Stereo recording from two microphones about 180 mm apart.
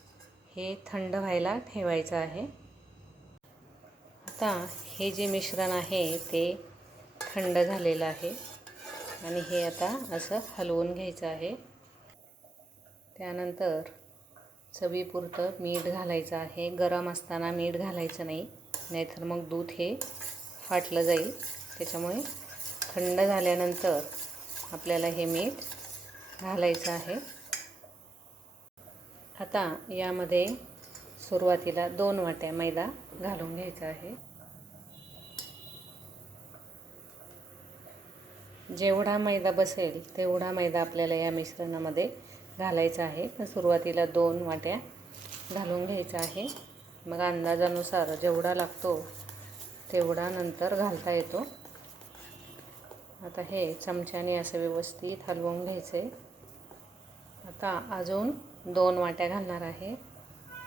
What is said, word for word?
हे थंड व्हायला ठेवायचं आहे। आता हे जे मिश्रण आहे ते थंड झालेलं आहे आणि हे आता असं हलवून घ्यायचं आहे। त्यानंतर चवीपुरतं मीठ घालायचं आहे। गरम असताना मीठ घालायचं नाही, नाहीतर मग दूध हे फाटलं जाईल। त्याच्यामुळे थंड झाल्यानंतर आपल्याला हे मीठ घालायचं आहे। आता यामध्ये सुरुवातीला दोन वाट्या मैदा घालून घ्यायचा आहे। जेवढा मैदा बसेल तेवढा मैदा आपल्याला या मिश्रणामध्ये घालायचा आहे। तर सुरुवातीला दोन वाट्या घालून घ्यायचा आहे। मग अंदाजानुसार जेवढा लागतो तेवढा नंतर घालता येतो। आता हे चमच्याने असं व्यवस्थित हलवून घ्यायचं आहे। आता अजून दोन वाट्या घालणार आहे।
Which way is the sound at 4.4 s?
Centre (ahead or behind).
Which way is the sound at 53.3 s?
10° right (ahead or behind).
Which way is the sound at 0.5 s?
5° right (ahead or behind).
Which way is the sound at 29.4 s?
5° right (ahead or behind).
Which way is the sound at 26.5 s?
Centre (ahead or behind).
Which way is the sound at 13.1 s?
5° right (ahead or behind).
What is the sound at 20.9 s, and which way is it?
Speech, 5° right (ahead or behind).